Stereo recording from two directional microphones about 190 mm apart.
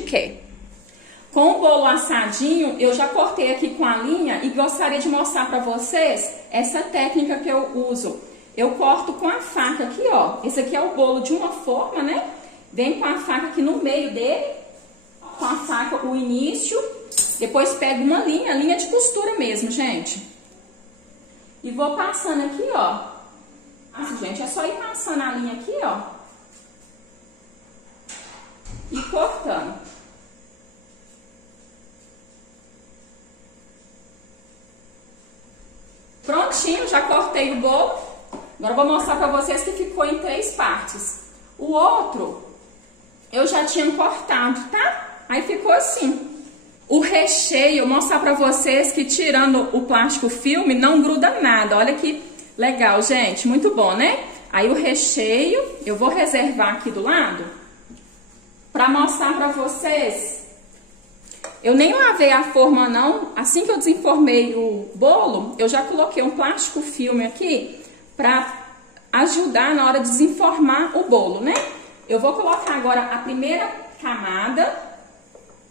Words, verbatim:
quer. Com o bolo assadinho, eu já cortei aqui com a linha e gostaria de mostrar para vocês essa técnica que eu uso. Eu corto com a faca aqui, ó. Esse aqui é o bolo de uma forma, né? Vem com a faca aqui no meio dele, com a faca o início, depois pego uma linha, linha de costura mesmo, gente. E vou passando aqui, ó. Assim, gente, é só ir passando a linha aqui, ó. E cortando. Prontinho, já cortei o bolo. Agora eu vou mostrar pra vocês que ficou em três partes. O outro, eu já tinha cortado, tá? Aí ficou assim. O recheio, eu vou mostrar pra vocês que tirando o plástico filme, não gruda nada. Olha que legal, gente. Muito bom, né? Aí o recheio, eu vou reservar aqui do lado pra mostrar pra vocês. Eu nem lavei a forma, não. Assim que eu desenformei o bolo, eu já coloquei um plástico filme aqui pra ajudar na hora de desenformar o bolo, né? Eu vou colocar agora a primeira camada.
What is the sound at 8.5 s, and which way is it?
A woman's voice, 40° right (ahead or behind).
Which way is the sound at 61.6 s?
60° right (ahead or behind).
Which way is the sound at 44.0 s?
45° right (ahead or behind).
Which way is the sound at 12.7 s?
40° right (ahead or behind).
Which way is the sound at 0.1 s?
Centre (ahead or behind).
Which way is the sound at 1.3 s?
45° right (ahead or behind).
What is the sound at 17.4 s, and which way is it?
A woman's voice, 40° right (ahead or behind).